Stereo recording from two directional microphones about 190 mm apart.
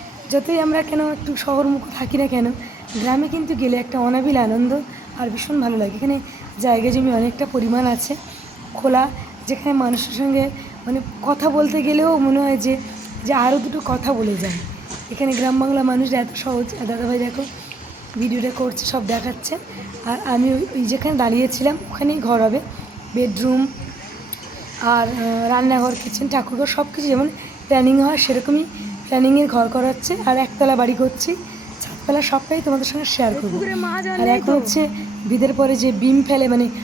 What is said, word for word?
যতই আমরা কেন একটু শহরমুখ থাকি না কেন, গ্রামে কিন্তু গেলে একটা অনাবিল আনন্দ আর ভীষণ ভালো লাগে। এখানে জায়গা জমি অনেকটা পরিমাণ আছে খোলা, যেখানে মানুষের সঙ্গে মানে কথা বলতে গেলেও মনে হয় যে যে আরও দুটো কথা বলে যায়। এখানে গ্রাম বাংলা মানুষরা এত সহজ। দাদাভাই দেখো ভিডিওটা করছে, সব দেখাচ্ছে। আর আমি ওই যেখানে দাঁড়িয়েছিলাম ওখানেই ঘর হবে, বেডরুম আর রান্নাঘর, কিচেন, ঠাকুরঘর সব কিছু যেমন প্ল্যানিং হয় সেরকমই প্ল্যানিংয়ের ঘর করা হচ্ছে। আর একতলা বাড়ি করছি, ছাদতলা সবটাই তোমাদের সঙ্গে শেয়ার করবো। আর এখন হচ্ছে ভিদের পরে যে বিম ফেলে মানে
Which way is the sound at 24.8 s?
15° right (ahead or behind).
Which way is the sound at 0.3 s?
10° right (ahead or behind).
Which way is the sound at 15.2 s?
15° right (ahead or behind).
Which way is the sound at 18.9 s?
15° right (ahead or behind).